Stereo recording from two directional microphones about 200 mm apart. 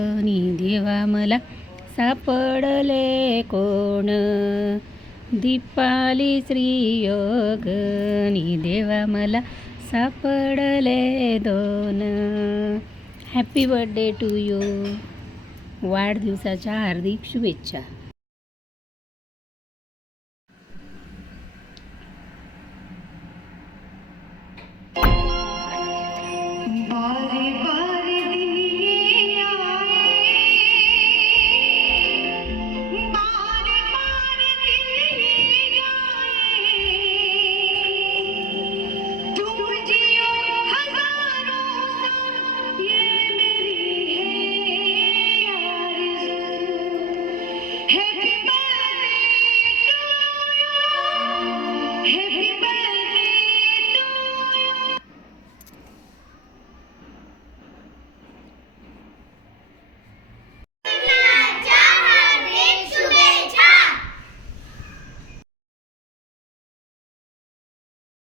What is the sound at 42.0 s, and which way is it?
Music, 45° right (ahead or behind).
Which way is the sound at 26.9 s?
40° right (ahead or behind).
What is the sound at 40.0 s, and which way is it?
Music, centre (ahead or behind).